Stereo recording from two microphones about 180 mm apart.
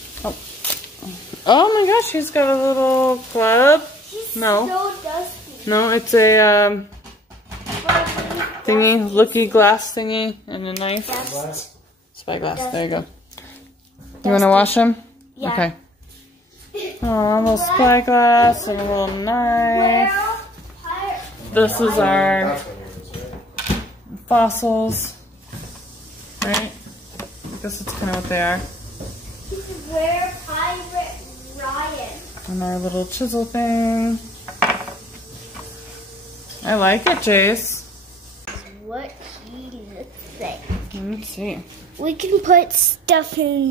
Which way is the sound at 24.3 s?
10° left (ahead or behind).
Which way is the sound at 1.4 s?
25° left (ahead or behind).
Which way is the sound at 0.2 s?
10° left (ahead or behind).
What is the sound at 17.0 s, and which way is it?
Speech, 15° left (ahead or behind).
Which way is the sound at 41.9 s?
45° right (ahead or behind).